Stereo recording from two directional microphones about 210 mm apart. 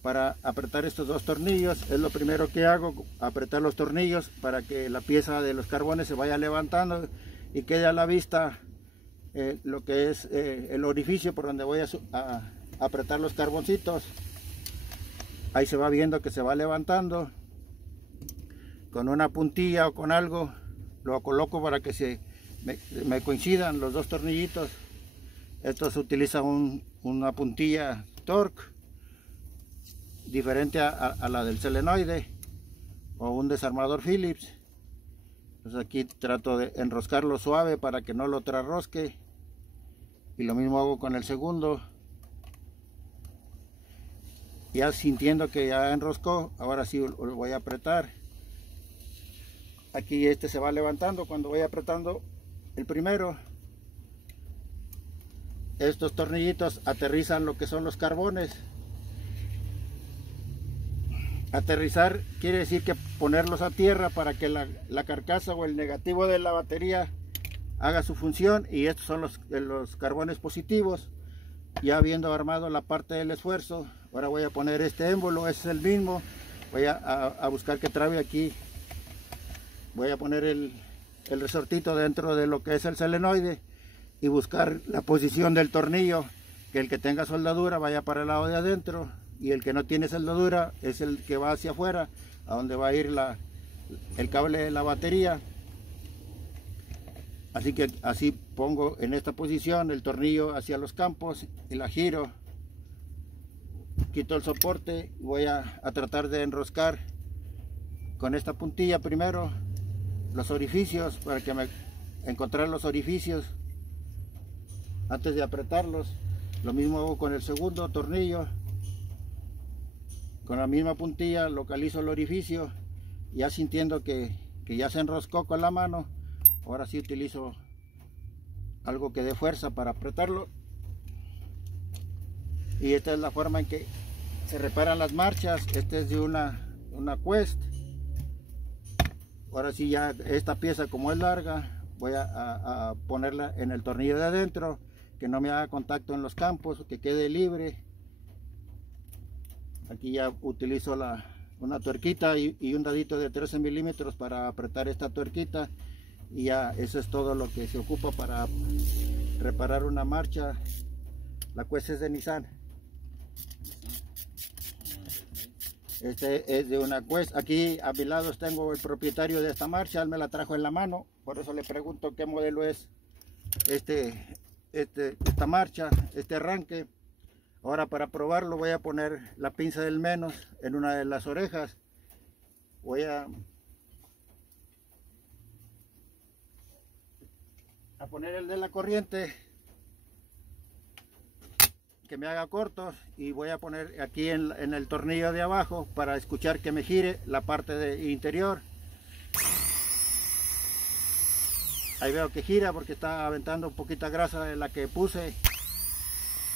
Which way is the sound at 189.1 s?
Centre (ahead or behind).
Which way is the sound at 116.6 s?
15° left (ahead or behind).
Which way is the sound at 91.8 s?
15° left (ahead or behind).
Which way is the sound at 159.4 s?
20° left (ahead or behind).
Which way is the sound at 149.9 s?
20° left (ahead or behind).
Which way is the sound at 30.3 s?
5° left (ahead or behind).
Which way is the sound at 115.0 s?
20° left (ahead or behind).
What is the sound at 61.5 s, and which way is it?
Speech, 15° left (ahead or behind).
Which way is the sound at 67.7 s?
5° left (ahead or behind).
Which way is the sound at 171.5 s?
35° left (ahead or behind).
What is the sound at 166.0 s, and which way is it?
Speech, 25° left (ahead or behind).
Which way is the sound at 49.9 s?
15° left (ahead or behind).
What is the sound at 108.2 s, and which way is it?
Speech, 5° left (ahead or behind).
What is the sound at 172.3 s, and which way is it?
Speech, 25° left (ahead or behind).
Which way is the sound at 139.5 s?
15° left (ahead or behind).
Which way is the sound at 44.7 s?
10° left (ahead or behind).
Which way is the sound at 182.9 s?
5° left (ahead or behind).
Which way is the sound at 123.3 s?
20° left (ahead or behind).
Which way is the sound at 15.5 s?
10° left (ahead or behind).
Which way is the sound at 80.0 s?
15° left (ahead or behind).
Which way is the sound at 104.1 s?
20° left (ahead or behind).